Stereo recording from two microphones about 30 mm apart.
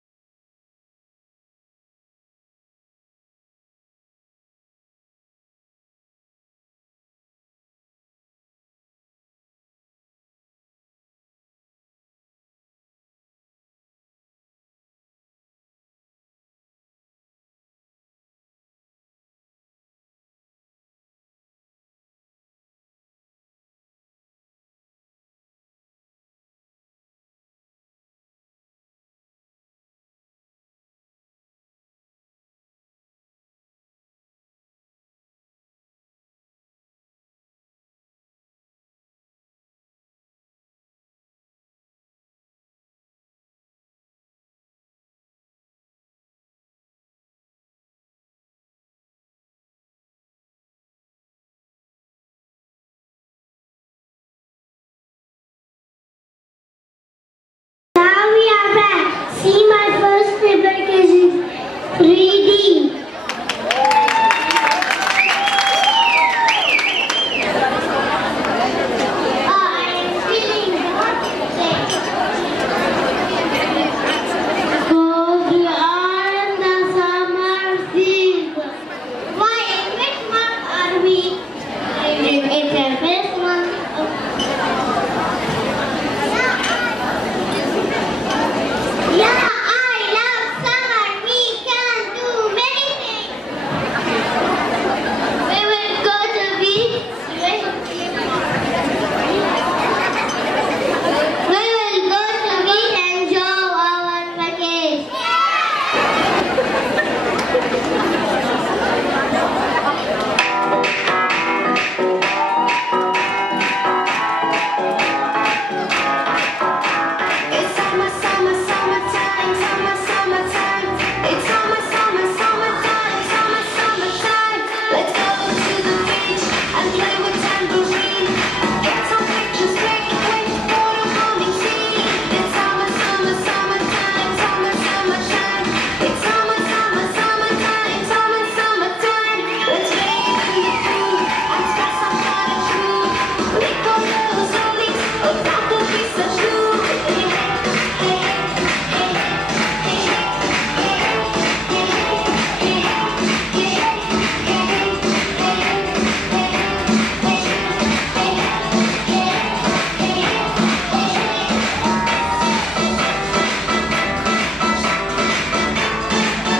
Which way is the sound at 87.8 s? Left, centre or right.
Centre.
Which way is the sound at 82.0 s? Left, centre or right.
Right.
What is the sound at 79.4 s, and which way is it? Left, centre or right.
Children playing, right.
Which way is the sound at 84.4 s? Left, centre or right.
Centre.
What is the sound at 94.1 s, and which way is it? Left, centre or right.
Chatter, centre.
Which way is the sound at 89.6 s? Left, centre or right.
Right.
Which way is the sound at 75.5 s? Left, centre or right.
Right.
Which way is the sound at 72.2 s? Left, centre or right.
Centre.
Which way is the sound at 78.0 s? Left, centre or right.
Right.